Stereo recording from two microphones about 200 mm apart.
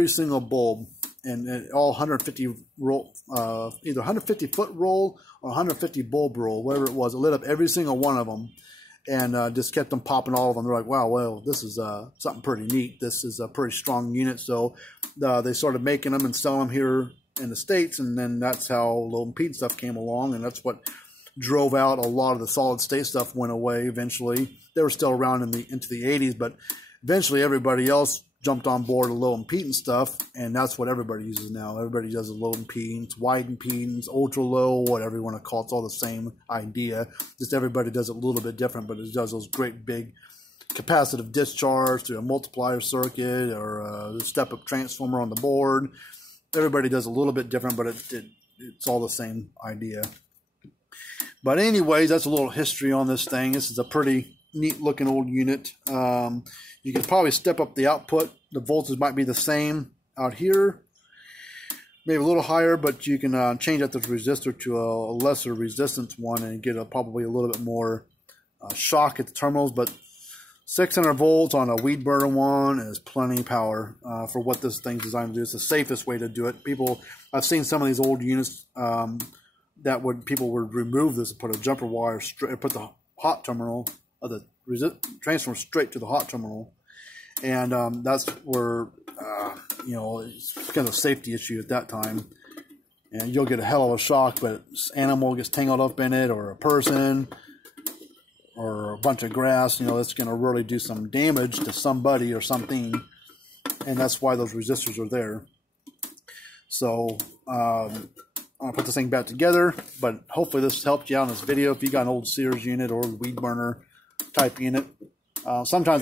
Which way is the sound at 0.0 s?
15° left (ahead or behind).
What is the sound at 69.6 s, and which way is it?
Speech, 5° left (ahead or behind).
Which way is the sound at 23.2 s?
15° left (ahead or behind).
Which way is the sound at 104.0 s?
20° left (ahead or behind).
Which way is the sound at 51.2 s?
5° left (ahead or behind).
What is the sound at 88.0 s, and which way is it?
Speech, 5° left (ahead or behind).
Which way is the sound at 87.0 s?
5° left (ahead or behind).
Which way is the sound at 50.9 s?
10° left (ahead or behind).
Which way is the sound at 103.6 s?
10° left (ahead or behind).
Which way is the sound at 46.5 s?
15° left (ahead or behind).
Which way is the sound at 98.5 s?
20° left (ahead or behind).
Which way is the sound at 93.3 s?
20° left (ahead or behind).